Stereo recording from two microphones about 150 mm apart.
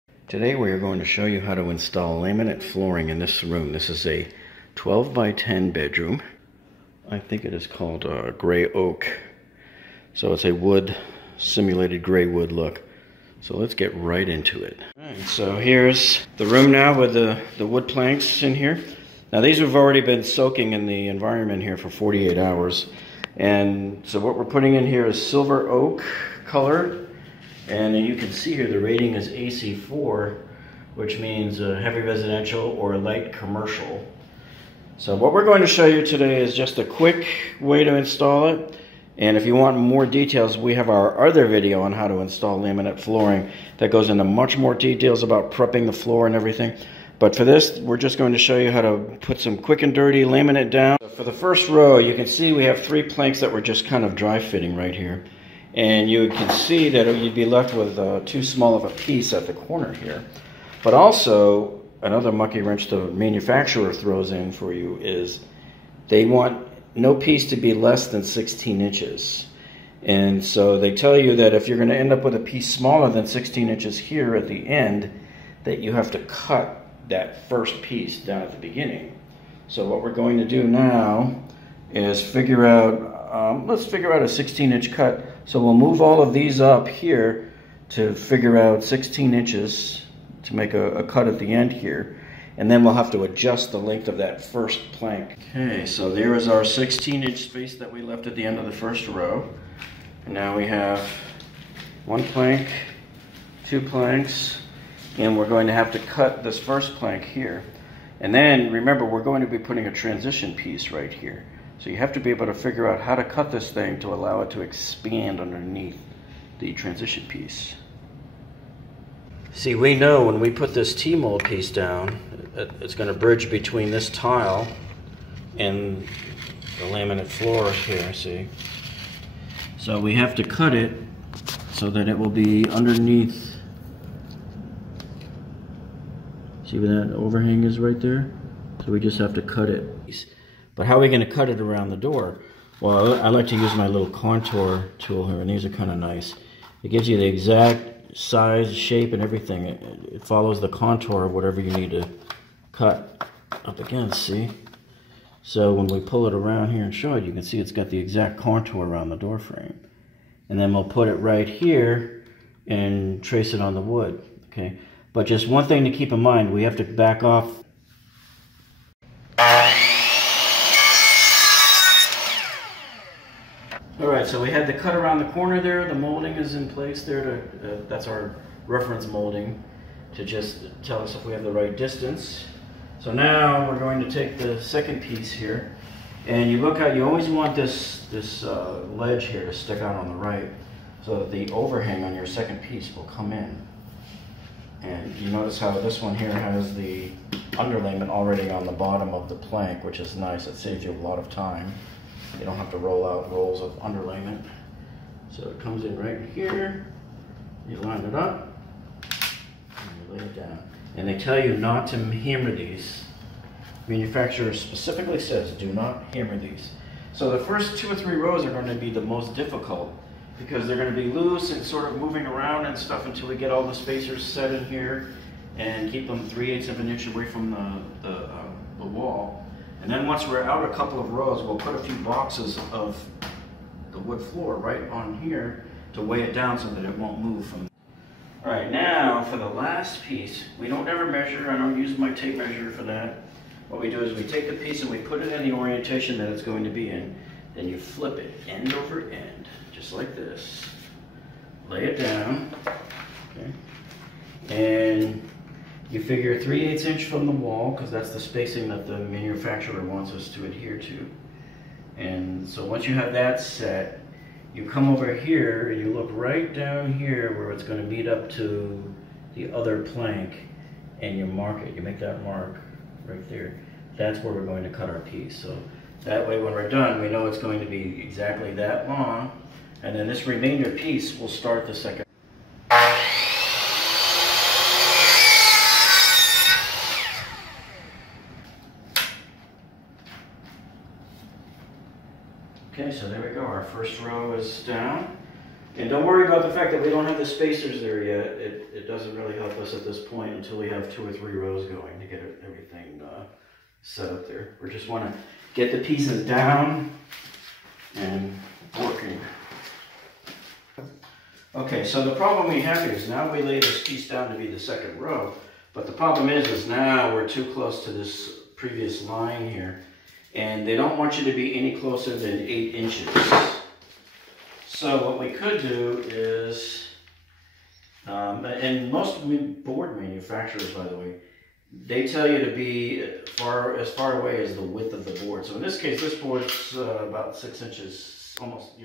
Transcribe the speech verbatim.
Today we are going to show you how to install laminate flooring in this room. This is a twelve by ten bedroom. I think it is called uh, gray oak. So it's a wood, simulated gray wood look. So let's get right into it. Alright, so here's the room now with the, the wood planks in here. Now these have already been soaking in the environment here for forty-eight hours. And so what we're putting in here is silver oak color. And you can see here the rating is A C four, which means uh, heavy residential or light commercial. So what we're going to show you today is just a quick way to install it. And if you want more details, we have our other video on how to install laminate flooring that goes into much more details about prepping the floor and everything. But for this, we're just going to show you how to put some quick and dirty laminate down. So for the first row, you can see we have three planks that we're just kind of dry fitting right here. And you can see that you'd be left with uh, too small of a piece at the corner here. But also, another monkey wrench the manufacturer throws in for you is they want no piece to be less than sixteen inches. And so they tell you that if you're going to end up with a piece smaller than sixteen inches here at the end, that you have to cut that first piece down at the beginning. So what we're going to do now is figure out, um, let's figure out a sixteen inch cut. So we'll move all of these up here to figure out sixteen inches to make a, a cut at the end here. And then we'll have to adjust the length of that first plank. Okay, so there is our sixteen inch space that we left at the end of the first row. And now we have one plank, two planks, and we're going to have to cut this first plank here. And then remember, we're going to be putting a transition piece right here. So you have to be able to figure out how to cut this thing to allow it to expand underneath the transition piece. See, we know when we put this T-mold piece down, it's going to bridge between this tile and the laminate floor here, see? So we have to cut it so that it will be underneath. See where that overhang is right there? So we just have to cut it. But how are we going to cut it around the door? Well, I like to use my little contour tool here, and these are kind of nice. It gives you the exact size, shape, and everything. It, it follows the contour of whatever you need to cut up against, see? So when we pull it around here and show it, you can see it's got the exact contour around the door frame. And then we'll put it right here and trace it on the wood, okay? But just one thing to keep in mind, we have to back off. All right, so we had the cut around the corner there. The molding is in place there. To, uh, that's our reference molding to just tell us if we have the right distance. So now we're going to take the second piece here, and you look how you always want this, this uh, ledge here to stick out on the right so that the overhang on your second piece will come in. And you notice how this one here has the underlayment already on the bottom of the plank, which is nice. It saves you a lot of time. You don't have to roll out rolls of underlayment. So it comes in right here, you line it up, and you lay it down. And they tell you not to hammer these. Manufacturer specifically says do not hammer these. So the first two or three rows are going to be the most difficult because they're going to be loose and sort of moving around and stuff until we get all the spacers set in here and keep them three eighths of an inch away from the, the, uh, the wall. And then once we're out a couple of rows, we'll put a few boxes of the wood floor right on here to weigh it down so that it won't move from. All right, now for the last piece, we don't ever measure. I don't use my tape measure for that. What we do is we take the piece and we put it in the orientation that it's going to be in. Then you flip it end over end, just like this. Lay it down, okay? And you figure three eighths inch from the wall, because that's the spacing that the manufacturer wants us to adhere to. And so once you have that set, you come over here and you look right down here where it's going to meet up to the other plank, and you mark it. You make that mark right there. That's where we're going to cut our piece. So that way when we're done, we know it's going to be exactly that long, and then this remainder piece will start the second. Okay, so there we go. Our first row is down. And don't worry about the fact that we don't have the spacers there yet. It, it doesn't really help us at this point until we have two or three rows going to get everything uh, set up there. We just want to get the pieces down and working. Okay, so the problem we have here is now we lay this piece down to be the second row, but the problem is, is now we're too close to this previous line here. And they don't want you to be any closer than eight inches. So what we could do is, um, and most board manufacturers, by the way, they tell you to be far as far away as the width of the board. So in this case, this board's uh, about six inches, almost. You know,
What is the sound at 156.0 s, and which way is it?
Speech, 45° left (ahead or behind).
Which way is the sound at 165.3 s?
45° left (ahead or behind).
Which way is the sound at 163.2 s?
45° left (ahead or behind).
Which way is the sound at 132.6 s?
20° left (ahead or behind).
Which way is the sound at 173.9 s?
20° right (ahead or behind).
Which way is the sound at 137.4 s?
35° left (ahead or behind).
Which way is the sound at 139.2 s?
20° right (ahead or behind).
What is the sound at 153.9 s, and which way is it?
Speech, 45° left (ahead or behind).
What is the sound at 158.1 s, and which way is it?
Speech, 50° left (ahead or behind).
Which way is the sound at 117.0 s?
80° right.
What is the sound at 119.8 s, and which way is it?
Speech, centre (ahead or behind).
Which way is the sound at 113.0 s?
10° right (ahead or behind).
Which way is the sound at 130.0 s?
5° right (ahead or behind).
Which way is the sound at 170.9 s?
Centre (ahead or behind).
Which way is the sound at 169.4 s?
10° left (ahead or behind).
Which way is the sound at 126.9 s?
Centre (ahead or behind).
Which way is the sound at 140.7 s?
35° left (ahead or behind).